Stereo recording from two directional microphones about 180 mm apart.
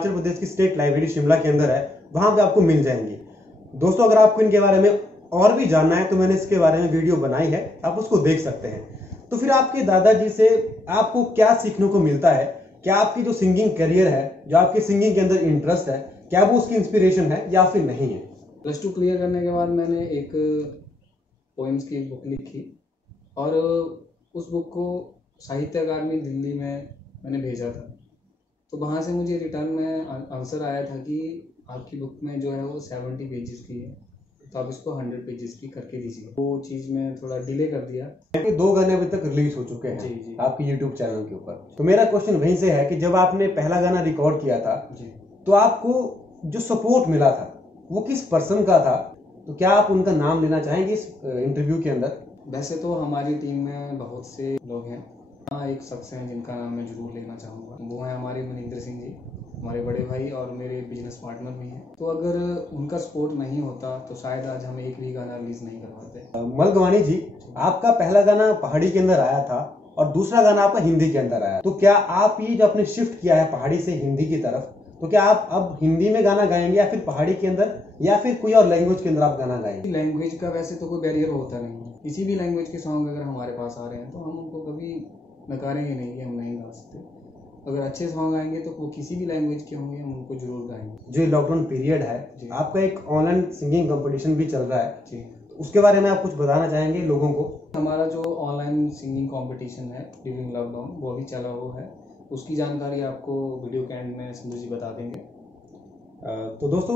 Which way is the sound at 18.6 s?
20° left (ahead or behind).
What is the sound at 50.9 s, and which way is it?
A man's voice, 10° right (ahead or behind).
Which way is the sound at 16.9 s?
10° right (ahead or behind).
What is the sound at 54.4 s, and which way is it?
Speech, 15° left (ahead or behind).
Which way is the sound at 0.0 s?
15° right (ahead or behind).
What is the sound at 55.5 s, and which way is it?
Speech, centre (ahead or behind).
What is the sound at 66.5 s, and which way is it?
A man's voice, 15° right (ahead or behind).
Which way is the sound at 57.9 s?
15° left (ahead or behind).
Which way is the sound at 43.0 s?
15° right (ahead or behind).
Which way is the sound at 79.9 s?
15° left (ahead or behind).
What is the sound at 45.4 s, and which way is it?
A man's voice, 10° right (ahead or behind).